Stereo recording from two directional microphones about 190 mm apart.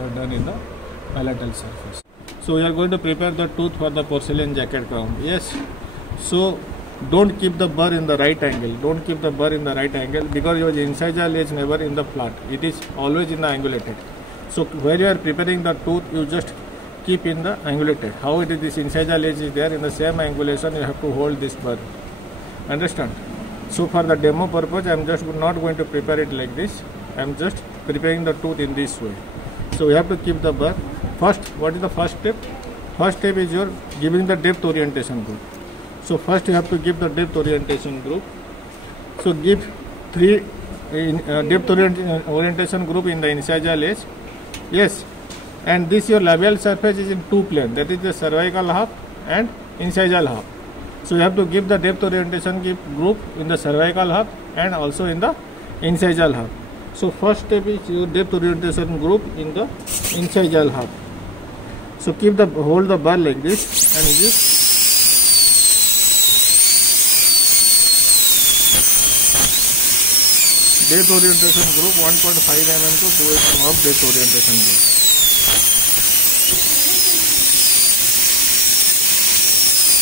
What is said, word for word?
done in the palatal surface. So we are going to prepare the tooth for the porcelain jacket crown. Yes. So don't keep the burr in the right angle. Don't keep the burr in the right angle because your incisal is never in the flat. It is always in the angulated. So where you are preparing the tooth, you just keep in the angulated. How it is, this incisal edge is there, in the same angulation you have to hold this burr. Understand? So for the demo purpose, I am just not going to prepare it like this. I am just preparing the tooth in this way. So we have to keep the burr. First, what is the first step? First step is your giving the depth orientation group. So first you have to give the depth orientation group. So give three in, uh, depth orient, uh, orientation group in the incisal edge. Yes, and this your labial surface is in two planes, that is the cervical half and incisal half. So you have to give the depth orientation group in the cervical half and also in the incisal half. So first step is your depth orientation group in the incisal half. So keep the hold the burr like this and this. Depth orientation group one point five millimeters to two millimeters of depth orientation group.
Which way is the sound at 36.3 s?
20° left (ahead or behind).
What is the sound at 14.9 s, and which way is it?
Speech, 20° left (ahead or behind).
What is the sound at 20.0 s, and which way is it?
Speech, 15° left (ahead or behind).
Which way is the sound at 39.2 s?
25° left (ahead or behind).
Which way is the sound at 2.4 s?
30° left (ahead or behind).